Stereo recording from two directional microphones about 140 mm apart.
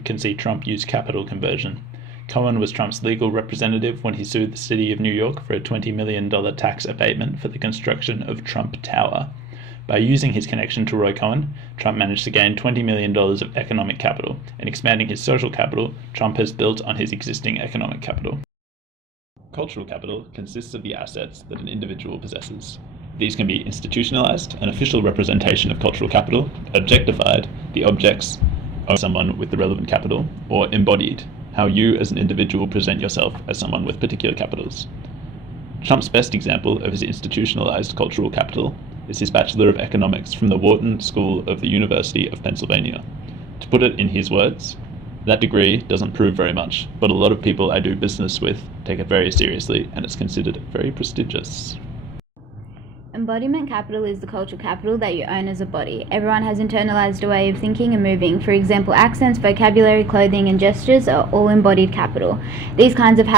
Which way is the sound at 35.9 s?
15° right (ahead or behind).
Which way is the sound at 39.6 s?
35° right (ahead or behind).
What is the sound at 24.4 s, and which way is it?
Speech, 30° right (ahead or behind).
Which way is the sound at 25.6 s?
80° right.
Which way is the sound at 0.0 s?
20° right (ahead or behind).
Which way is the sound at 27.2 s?
40° right (ahead or behind).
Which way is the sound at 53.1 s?
25° right (ahead or behind).